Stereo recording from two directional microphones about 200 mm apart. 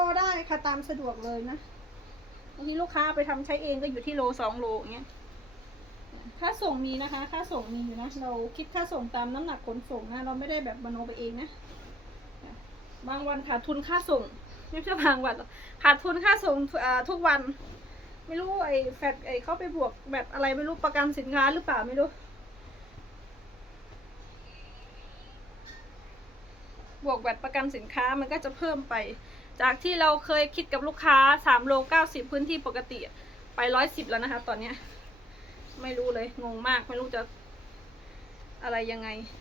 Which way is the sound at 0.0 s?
20° right (ahead or behind).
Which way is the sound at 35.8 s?
5° right (ahead or behind).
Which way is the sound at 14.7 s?
10° right (ahead or behind).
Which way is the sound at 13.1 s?
25° right (ahead or behind).